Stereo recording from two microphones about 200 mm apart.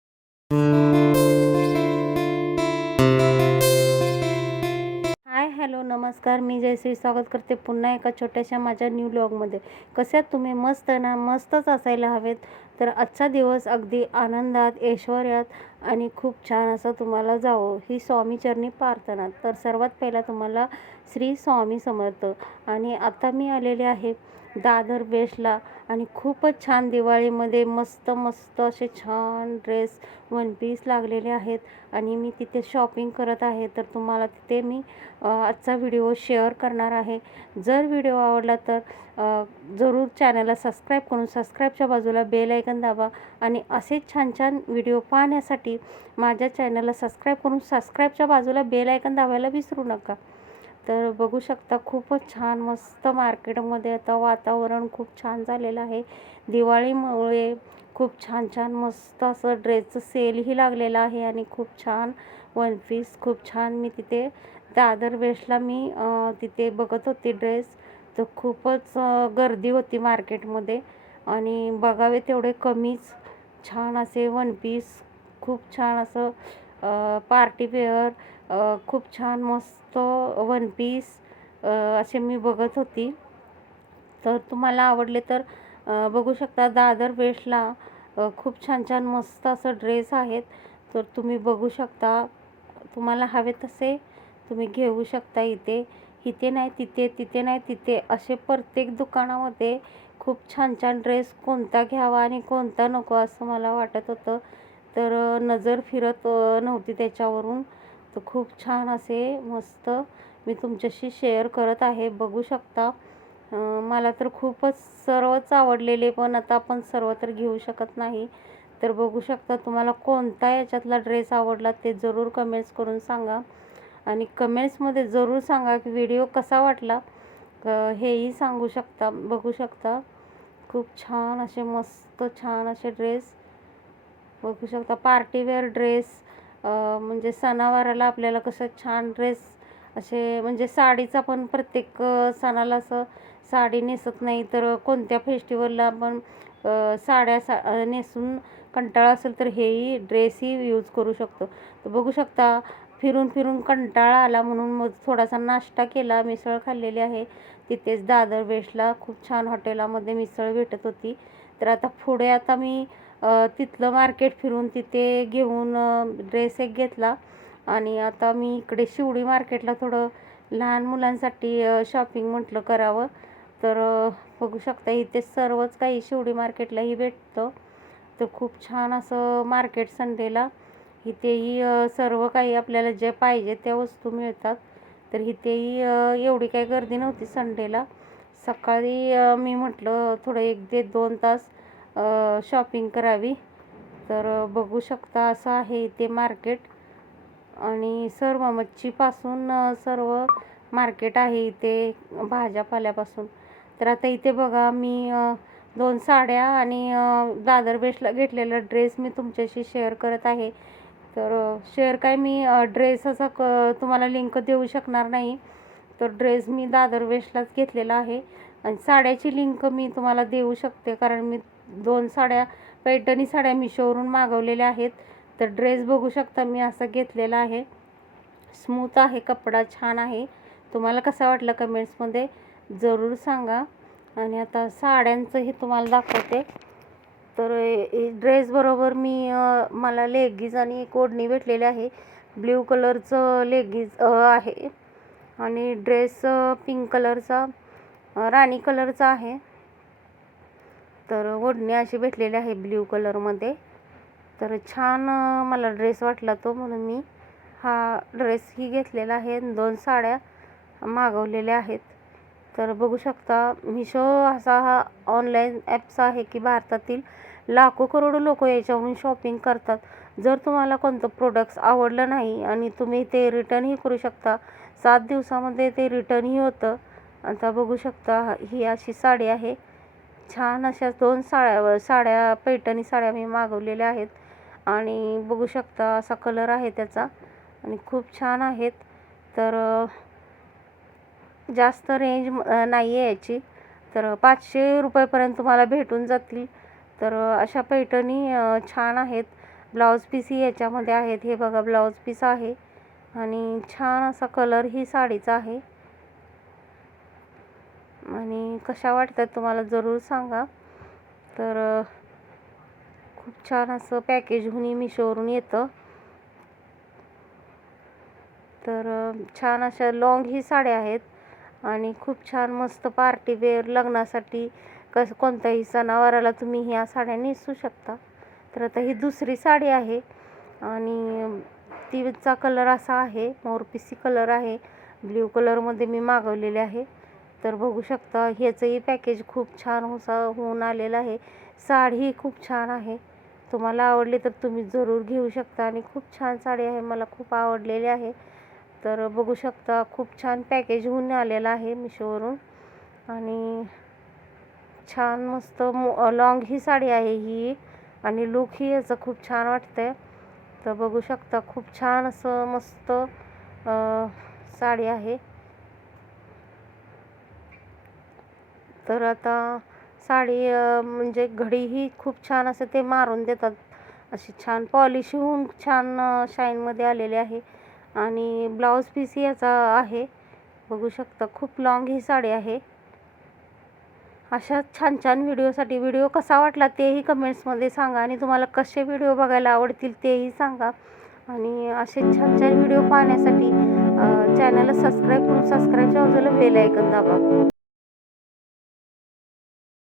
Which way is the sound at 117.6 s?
20° right (ahead or behind).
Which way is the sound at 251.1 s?
15° right (ahead or behind).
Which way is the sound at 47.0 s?
30° right (ahead or behind).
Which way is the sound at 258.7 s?
15° right (ahead or behind).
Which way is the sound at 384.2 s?
10° right (ahead or behind).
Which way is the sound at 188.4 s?
20° right (ahead or behind).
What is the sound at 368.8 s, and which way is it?
A woman's voice, 10° right (ahead or behind).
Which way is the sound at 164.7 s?
20° right (ahead or behind).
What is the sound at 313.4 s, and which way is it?
A woman's voice, 10° right (ahead or behind).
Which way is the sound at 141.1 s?
25° right (ahead or behind).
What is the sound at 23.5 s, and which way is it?
A woman's voice, 30° right (ahead or behind).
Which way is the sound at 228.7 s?
20° right (ahead or behind).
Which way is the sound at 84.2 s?
25° right (ahead or behind).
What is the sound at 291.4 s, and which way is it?
A woman's voice, 10° right (ahead or behind).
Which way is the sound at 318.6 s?
5° right (ahead or behind).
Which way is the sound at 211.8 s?
20° right (ahead or behind).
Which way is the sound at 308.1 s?
5° right (ahead or behind).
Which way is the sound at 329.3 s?
10° right (ahead or behind).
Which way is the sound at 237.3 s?
15° right (ahead or behind).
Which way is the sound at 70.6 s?
25° right (ahead or behind).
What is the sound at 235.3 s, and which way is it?
Speech, 20° right (ahead or behind).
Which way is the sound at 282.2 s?
10° right (ahead or behind).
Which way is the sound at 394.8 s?
10° right (ahead or behind).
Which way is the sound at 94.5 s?
25° right (ahead or behind).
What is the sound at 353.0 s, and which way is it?
A woman's voice, 5° right (ahead or behind).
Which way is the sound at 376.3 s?
5° right (ahead or behind).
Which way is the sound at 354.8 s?
5° right (ahead or behind).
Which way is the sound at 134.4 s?
25° right (ahead or behind).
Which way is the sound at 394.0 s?
10° right (ahead or behind).